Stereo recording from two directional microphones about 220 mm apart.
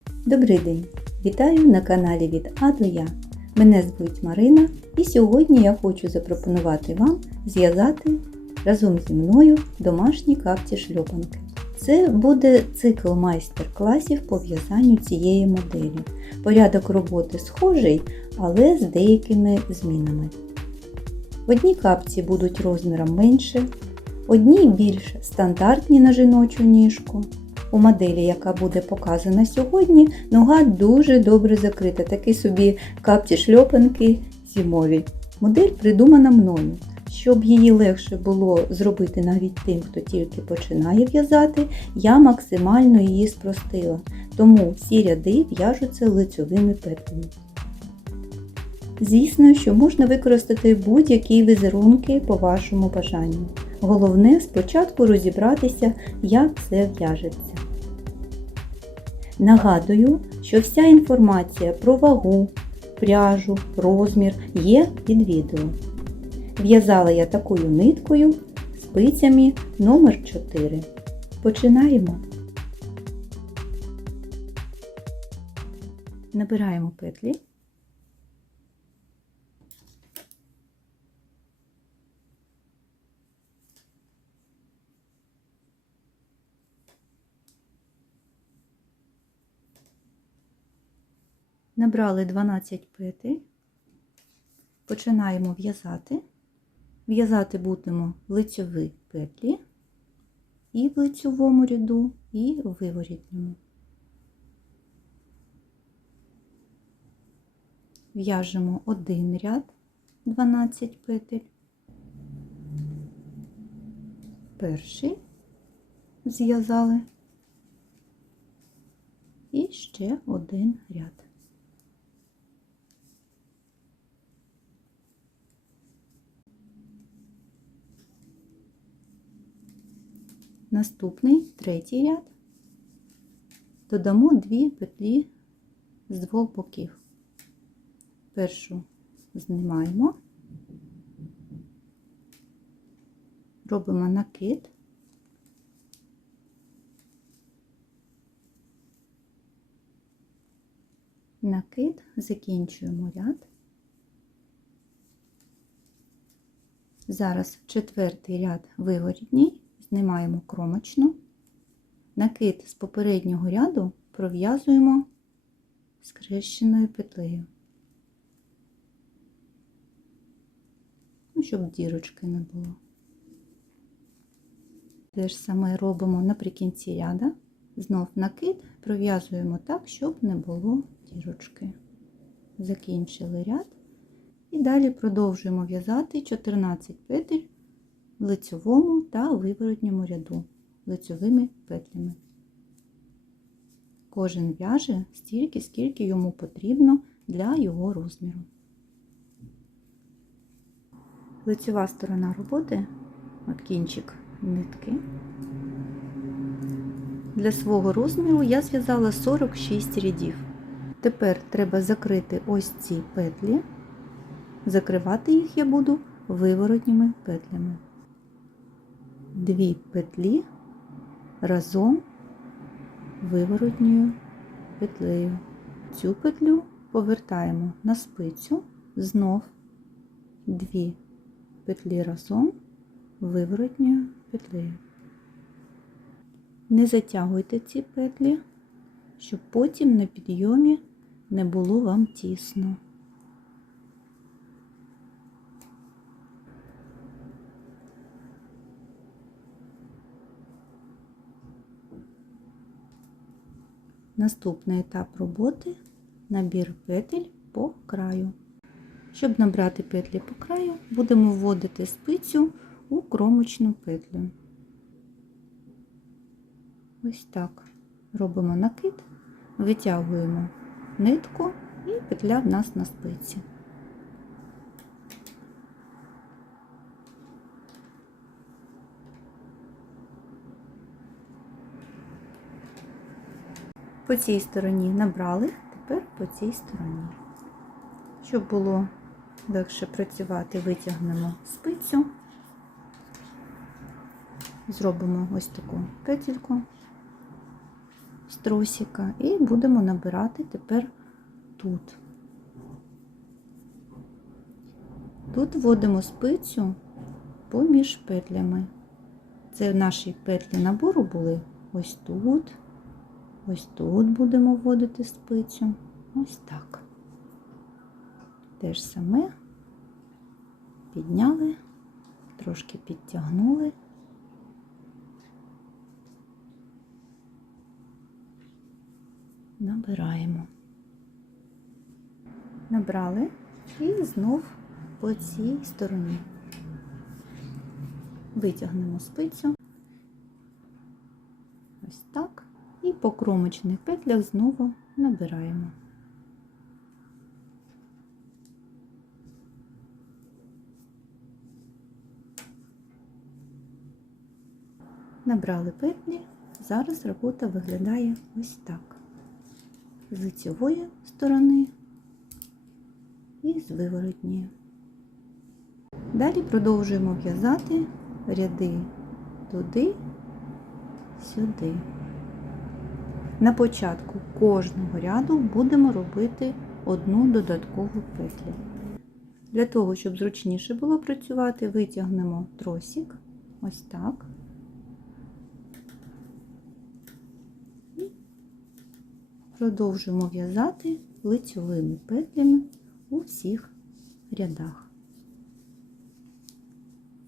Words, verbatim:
Добрий день! Вітаю на каналі від А до Я. Мене звуть Марина і сьогодні я хочу запропонувати вам зв'язати разом зі мною домашні капці-шльопанки. Це буде цикл майстер-класів по в'язанню цієї моделі. Порядок роботи схожий, але з деякими змінами. Одні капці будуть розміром менше, одні більш стандартні на жіночу ніжку. У моделі, яка буде показана сьогодні, нога дуже добре закрита, такі собі капці-шльопанки зимові. Модель придумана мною, щоб її легше було зробити навіть тим, хто тільки починає в'язати, я максимально її спростила, тому всі ряди в'яжуться лицьовими петлями. Звісно, що можна використати будь-які візерунки по вашому бажанню. Головне спочатку розібратися, як це в'яжеться. Нагадую, що вся інформація про вагу, пряжу, розмір є під відео. В'язала я такою ниткою спицями номер чотири. Починаємо. Набираємо петлі. Набрали дванадцять петель, починаємо в'язати. В'язати будемо лицьові петлі і в лицьовому ряду, і в виворітньому. В'яжемо один ряд, дванадцять петель, перший зв'язали і ще один ряд. Наступний, третій ряд, додамо дві петлі з двох боків. Першу знімаємо, робимо накид, накид, закінчуємо ряд. Зараз четвертий ряд виворітній. Знімаємо кромочну, накид з попереднього ряду пров'язуємо скрещеною петлею, ну, щоб дірочки не було. Те ж саме робимо наприкінці ряду, знов накид, пров'язуємо так, щоб не було дірочки. Закінчили ряд і далі продовжуємо в'язати чотирнадцять петель в лицьовому та виворотньому ряду лицьовими петлями. Кожен в'яже стільки, скільки йому потрібно для його розміру. Лицьова сторона роботи, от кінчик нитки. Для свого розміру я зв'язала сорок шість рядів. Тепер треба закрити ось ці петлі. Закривати їх я буду виворотніми петлями. Дві петлі разом виворотньою петлею. Цю петлю повертаємо на спицю, знов дві петлі разом виворотньою петлею. Не затягуйте ці петлі, щоб потім на підйомі не було вам тісно. Наступний етап роботи – набір петель по краю. Щоб набрати петлі по краю, будемо вводити спицю у кромочну петлю. Ось так. Робимо накид, витягуємо нитку і петля в нас на спиці. По цій стороні набрали, тепер по цій стороні. Щоб було легше працювати, витягнемо спицю, зробимо ось таку петельку з тросика і будемо набирати тепер тут. Тут вводимо спицю поміж петлями. Це наші петлі набору були ось тут. Ось тут будемо вводити спицю. Ось так. Те ж саме підняли, трошки підтягнули. Набираємо. Набрали і знов по цій стороні. Витягнемо спицю. Ось так. І по кромочних петлях знову набираємо. Набрали петлі, зараз робота виглядає ось так. З лицьової сторони і з виворотньої. Далі продовжуємо в'язати ряди туди, сюди. На початку кожного ряду будемо робити одну додаткову петлю. Для того, щоб зручніше було працювати, витягнемо тросик, ось так. І продовжуємо в'язати лицьовими петлями у всіх рядах.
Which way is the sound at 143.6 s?
15° left (ahead or behind).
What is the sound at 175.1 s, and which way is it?
Speech, 20° left (ahead or behind).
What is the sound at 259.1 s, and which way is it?
A woman's voice, 25° left (ahead or behind).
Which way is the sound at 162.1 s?
20° left (ahead or behind).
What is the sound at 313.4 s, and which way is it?
A woman's voice, 25° left (ahead or behind).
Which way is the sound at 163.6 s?
20° left (ahead or behind).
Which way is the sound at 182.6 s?
20° left (ahead or behind).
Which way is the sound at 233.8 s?
15° left (ahead or behind).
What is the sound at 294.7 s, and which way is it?
Speech, 15° left (ahead or behind).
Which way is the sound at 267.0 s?
25° left (ahead or behind).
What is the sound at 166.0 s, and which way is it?
Speech, 20° left (ahead or behind).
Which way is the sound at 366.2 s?
15° left (ahead or behind).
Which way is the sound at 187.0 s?
20° left (ahead or behind).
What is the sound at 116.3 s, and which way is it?
Speech, 10° left (ahead or behind).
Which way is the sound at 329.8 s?
25° left (ahead or behind).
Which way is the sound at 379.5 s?
10° left (ahead or behind).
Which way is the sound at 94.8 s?
15° left (ahead or behind).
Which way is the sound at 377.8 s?
10° left (ahead or behind).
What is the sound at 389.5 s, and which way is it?
Speech, 15° left (ahead or behind).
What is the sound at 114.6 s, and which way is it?
Speech, 20° left (ahead or behind).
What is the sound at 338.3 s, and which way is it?
Speech, 15° left (ahead or behind).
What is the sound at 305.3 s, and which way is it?
A woman's voice, 25° left (ahead or behind).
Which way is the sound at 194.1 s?
20° left (ahead or behind).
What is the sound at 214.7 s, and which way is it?
A woman's voice, 15° left (ahead or behind).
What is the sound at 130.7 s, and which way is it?
Speech, 15° left (ahead or behind).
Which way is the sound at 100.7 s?
20° left (ahead or behind).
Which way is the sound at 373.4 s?
10° left (ahead or behind).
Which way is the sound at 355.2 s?
10° left (ahead or behind).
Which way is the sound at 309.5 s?
30° left (ahead or behind).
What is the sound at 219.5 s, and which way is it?
Speech, 20° left (ahead or behind).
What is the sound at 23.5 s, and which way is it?
Speech, centre (ahead or behind).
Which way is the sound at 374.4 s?
10° left (ahead or behind).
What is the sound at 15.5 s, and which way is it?
Speech, centre (ahead or behind).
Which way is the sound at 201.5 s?
5° left (ahead or behind).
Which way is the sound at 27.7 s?
5° left (ahead or behind).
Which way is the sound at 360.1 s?
10° left (ahead or behind).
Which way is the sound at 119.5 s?
20° left (ahead or behind).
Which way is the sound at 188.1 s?
20° left (ahead or behind).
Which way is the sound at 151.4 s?
15° left (ahead or behind).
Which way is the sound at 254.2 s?
20° left (ahead or behind).